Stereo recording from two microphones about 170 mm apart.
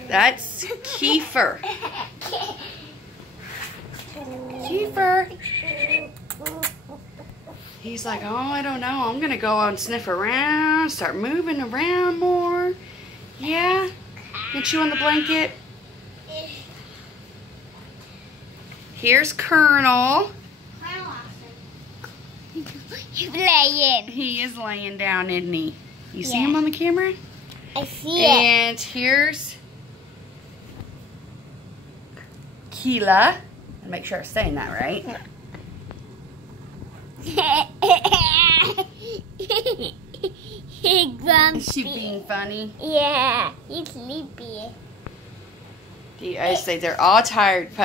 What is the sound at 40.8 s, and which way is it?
Child singing, 40° right (ahead or behind).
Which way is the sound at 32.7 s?
10° right (ahead or behind).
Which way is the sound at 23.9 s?
15° right (ahead or behind).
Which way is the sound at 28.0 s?
25° right (ahead or behind).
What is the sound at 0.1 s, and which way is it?
A woman's voice, 5° right (ahead or behind).